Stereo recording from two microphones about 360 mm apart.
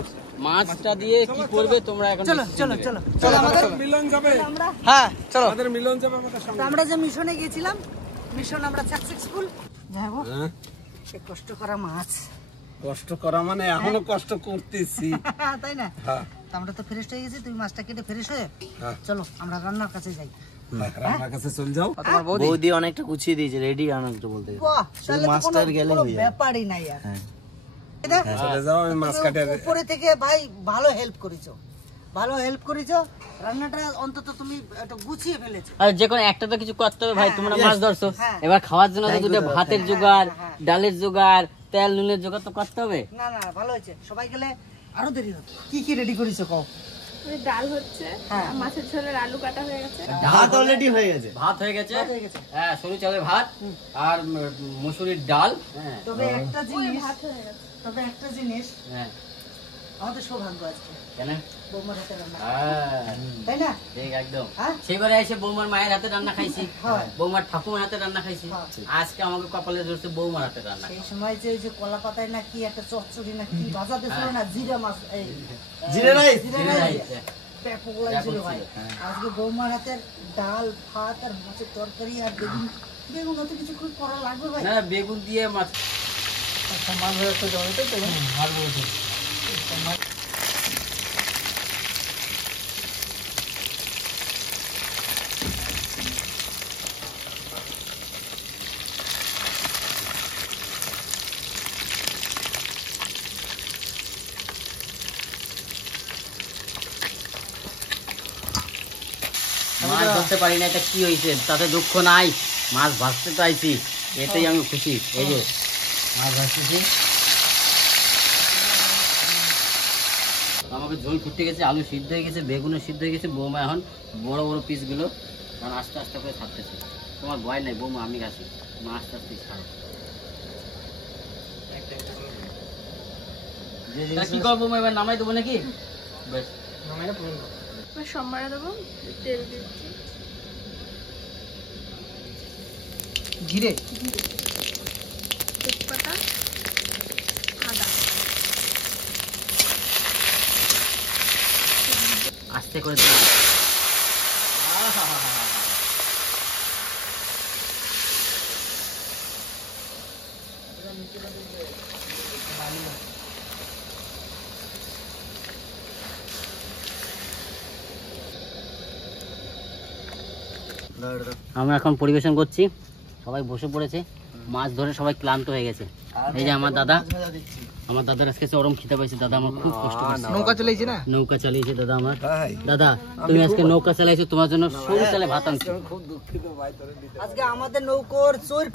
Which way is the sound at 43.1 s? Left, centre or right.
Left.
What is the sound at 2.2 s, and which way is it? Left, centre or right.
Speech, centre.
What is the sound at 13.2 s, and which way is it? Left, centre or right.
Speech, centre.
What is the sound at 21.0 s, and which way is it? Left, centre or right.
Speech, centre.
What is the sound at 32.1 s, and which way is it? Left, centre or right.
Speech, centre.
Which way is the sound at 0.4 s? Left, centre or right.
Centre.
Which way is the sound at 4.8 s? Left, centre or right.
Centre.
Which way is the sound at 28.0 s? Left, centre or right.
Centre.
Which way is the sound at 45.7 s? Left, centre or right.
Centre.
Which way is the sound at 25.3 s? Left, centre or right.
Right.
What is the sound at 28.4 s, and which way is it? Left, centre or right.
Speech, centre.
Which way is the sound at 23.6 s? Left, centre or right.
Centre.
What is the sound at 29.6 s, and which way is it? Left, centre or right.
Speech, centre.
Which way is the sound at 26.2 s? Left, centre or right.
Centre.